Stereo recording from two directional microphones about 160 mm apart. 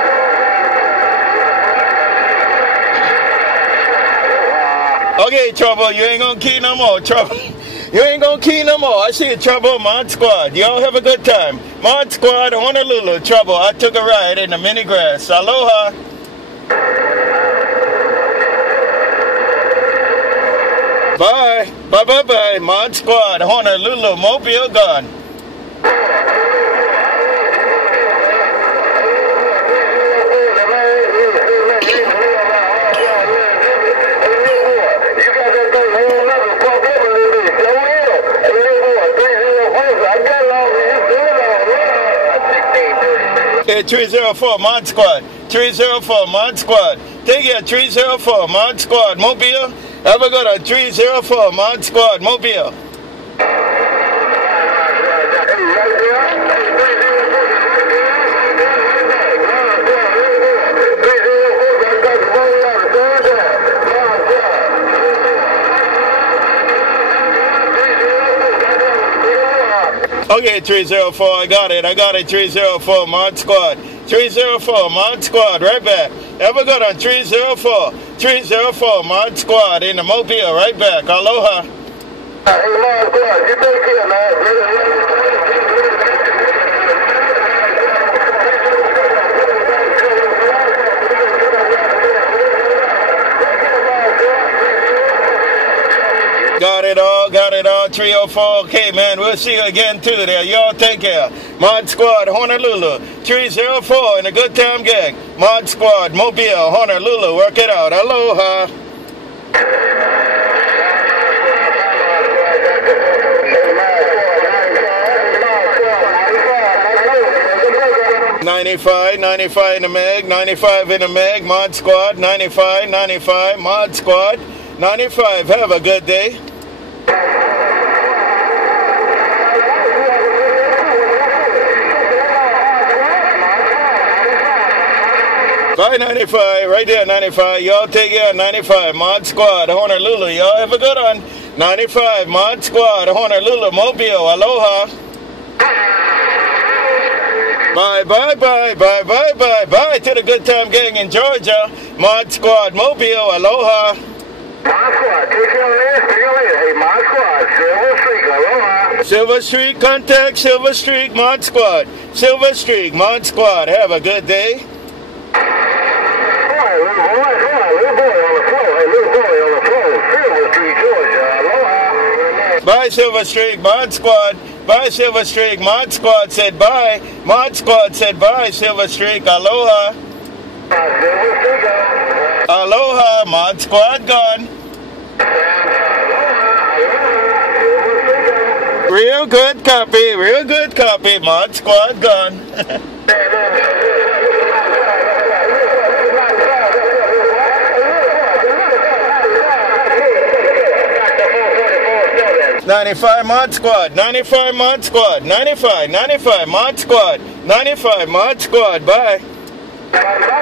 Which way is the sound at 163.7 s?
40° right (ahead or behind).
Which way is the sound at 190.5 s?
35° right (ahead or behind).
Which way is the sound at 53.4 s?
50° right (ahead or behind).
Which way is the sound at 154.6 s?
50° right (ahead or behind).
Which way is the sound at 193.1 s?
55° right (ahead or behind).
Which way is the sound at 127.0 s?
50° right (ahead or behind).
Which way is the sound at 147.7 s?
35° right (ahead or behind).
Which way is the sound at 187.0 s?
50° right (ahead or behind).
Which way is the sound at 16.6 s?
50° right (ahead or behind).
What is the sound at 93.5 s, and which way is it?
Radio, 50° right (ahead or behind).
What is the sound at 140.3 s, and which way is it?
Speech, 40° right (ahead or behind).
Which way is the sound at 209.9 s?
50° right (ahead or behind).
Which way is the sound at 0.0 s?
55° right (ahead or behind).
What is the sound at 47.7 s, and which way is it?
Speech, 40° right (ahead or behind).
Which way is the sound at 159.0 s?
35° right (ahead or behind).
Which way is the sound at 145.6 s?
55° right (ahead or behind).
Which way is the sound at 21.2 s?
35° right (ahead or behind).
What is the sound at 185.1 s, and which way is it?
Radio, 55° right (ahead or behind).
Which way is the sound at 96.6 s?
40° right (ahead or behind).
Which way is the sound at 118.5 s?
35° right (ahead or behind).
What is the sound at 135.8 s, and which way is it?
Speech, 35° right (ahead or behind).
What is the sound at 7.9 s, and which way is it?
Music, 20° right (ahead or behind).